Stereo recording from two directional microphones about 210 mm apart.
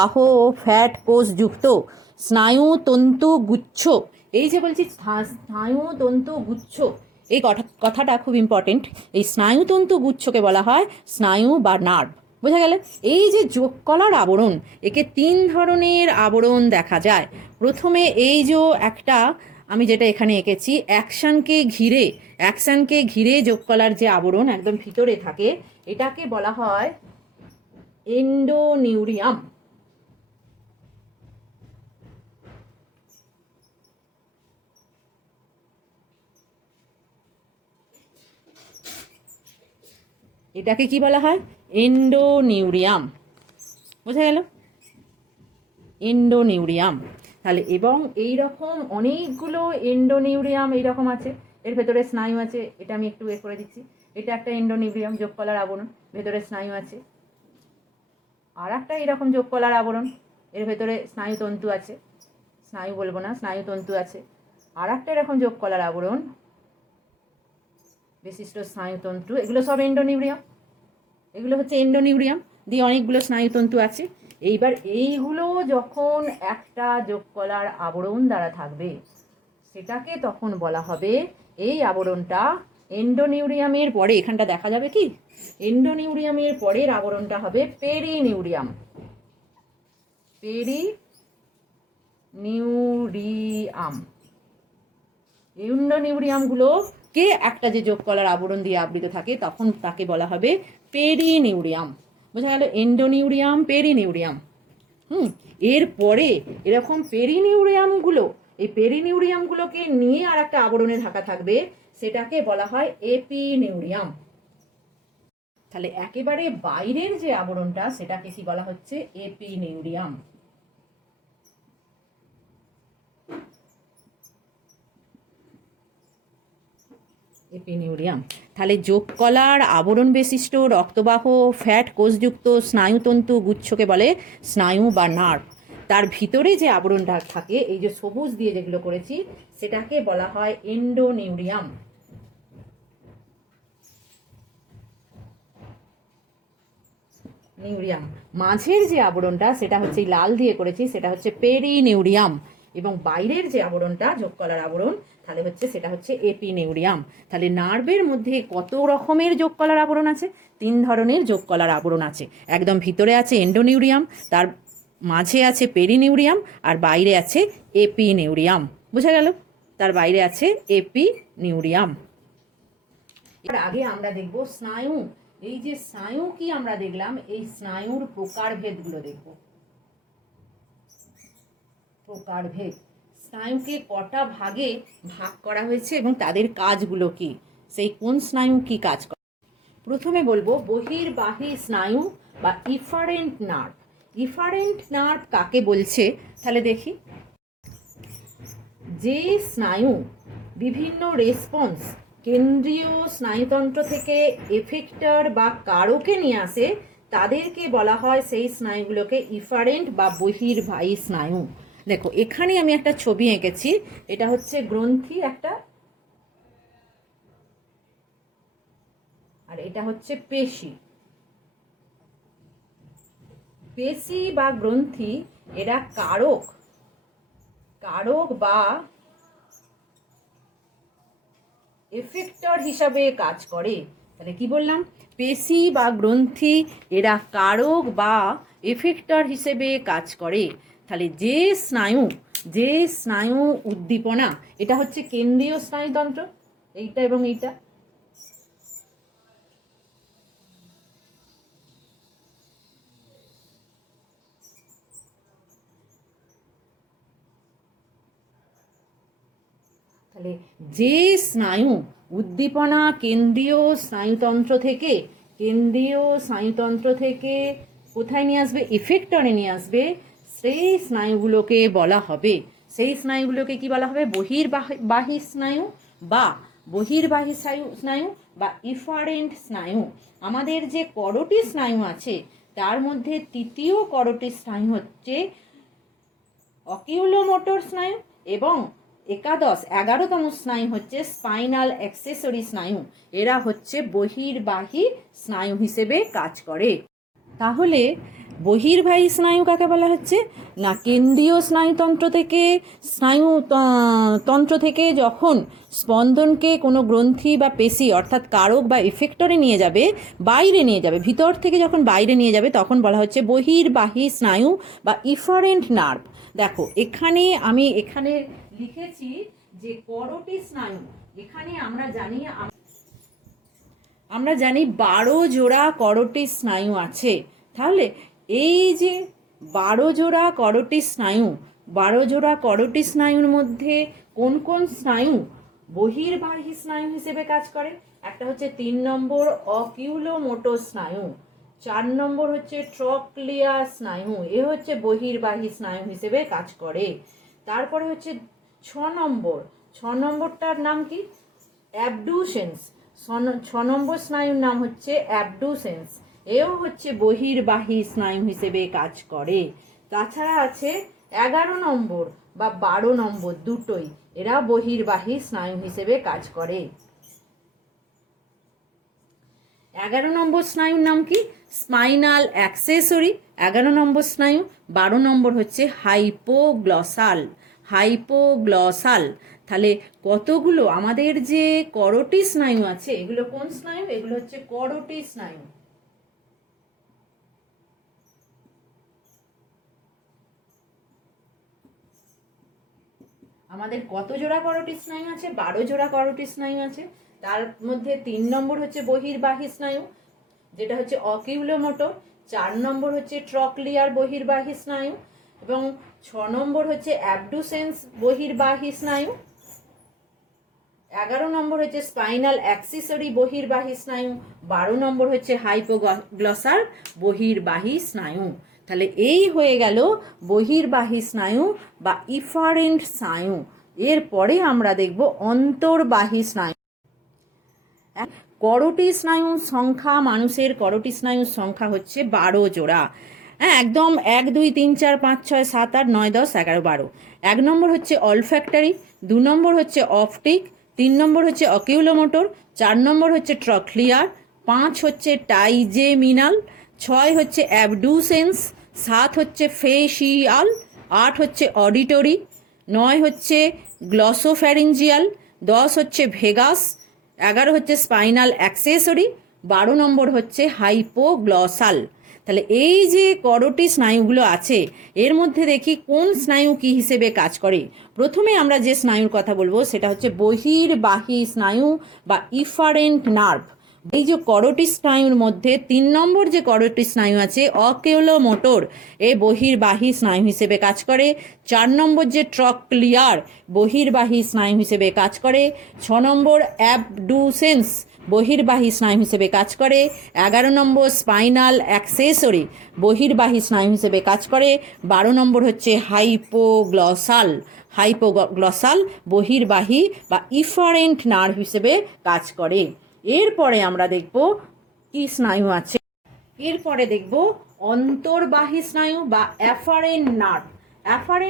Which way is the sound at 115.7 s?
40° right (ahead or behind).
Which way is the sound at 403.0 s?
35° right (ahead or behind).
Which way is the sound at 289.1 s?
25° left (ahead or behind).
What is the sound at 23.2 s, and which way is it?
A woman's voice, 45° right (ahead or behind).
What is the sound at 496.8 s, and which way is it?
A woman's voice, 45° right (ahead or behind).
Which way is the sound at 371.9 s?
55° right (ahead or behind).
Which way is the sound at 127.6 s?
45° right (ahead or behind).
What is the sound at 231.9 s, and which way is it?
A woman's voice, 25° right (ahead or behind).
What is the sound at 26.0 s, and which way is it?
Speech, 20° right (ahead or behind).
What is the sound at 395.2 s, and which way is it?
A woman's voice, 45° right (ahead or behind).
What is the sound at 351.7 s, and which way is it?
A woman's voice, 25° right (ahead or behind).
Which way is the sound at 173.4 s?
Centre (ahead or behind).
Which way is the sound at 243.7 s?
35° right (ahead or behind).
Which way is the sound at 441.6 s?
45° right (ahead or behind).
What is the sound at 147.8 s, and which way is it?
A woman's voice, 45° right (ahead or behind).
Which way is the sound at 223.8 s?
30° right (ahead or behind).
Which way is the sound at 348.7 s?
20° right (ahead or behind).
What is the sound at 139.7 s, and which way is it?
A woman's voice, 45° right (ahead or behind).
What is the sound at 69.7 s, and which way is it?
A woman's voice, 10° right (ahead or behind).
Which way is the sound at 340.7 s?
25° right (ahead or behind).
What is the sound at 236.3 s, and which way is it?
A woman's voice, 35° right (ahead or behind).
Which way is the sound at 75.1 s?
15° right (ahead or behind).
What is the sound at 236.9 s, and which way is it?
A woman's voice, 5° right (ahead or behind).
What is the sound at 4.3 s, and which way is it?
A woman's voice, 45° right (ahead or behind).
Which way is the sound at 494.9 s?
40° right (ahead or behind).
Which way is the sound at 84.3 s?
25° right (ahead or behind).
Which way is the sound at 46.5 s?
30° right (ahead or behind).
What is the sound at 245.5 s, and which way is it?
Speech, 25° right (ahead or behind).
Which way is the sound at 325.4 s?
35° right (ahead or behind).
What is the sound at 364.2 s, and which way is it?
A woman's voice, 20° right (ahead or behind).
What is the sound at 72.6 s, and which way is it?
A woman's voice, 25° right (ahead or behind).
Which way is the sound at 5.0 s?
15° right (ahead or behind).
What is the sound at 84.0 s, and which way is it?
A woman's voice, 45° right (ahead or behind).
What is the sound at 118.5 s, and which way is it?
A woman's voice, 20° right (ahead or behind).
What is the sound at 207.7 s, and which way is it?
A woman's voice, 40° right (ahead or behind).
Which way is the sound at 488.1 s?
30° right (ahead or behind).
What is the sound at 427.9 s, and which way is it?
A woman's voice, 10° right (ahead or behind).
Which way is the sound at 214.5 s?
30° right (ahead or behind).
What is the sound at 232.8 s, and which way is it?
A woman's voice, 30° right (ahead or behind).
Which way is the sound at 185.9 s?
40° right (ahead or behind).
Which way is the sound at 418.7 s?
45° right (ahead or behind).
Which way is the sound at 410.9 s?
35° right (ahead or behind).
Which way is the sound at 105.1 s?
25° right (ahead or behind).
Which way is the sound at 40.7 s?
45° right (ahead or behind).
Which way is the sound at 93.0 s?
5° right (ahead or behind).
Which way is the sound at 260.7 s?
50° right (ahead or behind).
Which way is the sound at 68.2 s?
10° right (ahead or behind).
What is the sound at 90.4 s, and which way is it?
A woman's voice, 10° right (ahead or behind).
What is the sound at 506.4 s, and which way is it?
A woman's voice, 40° right (ahead or behind).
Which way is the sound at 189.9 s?
40° right (ahead or behind).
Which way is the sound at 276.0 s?
25° left (ahead or behind).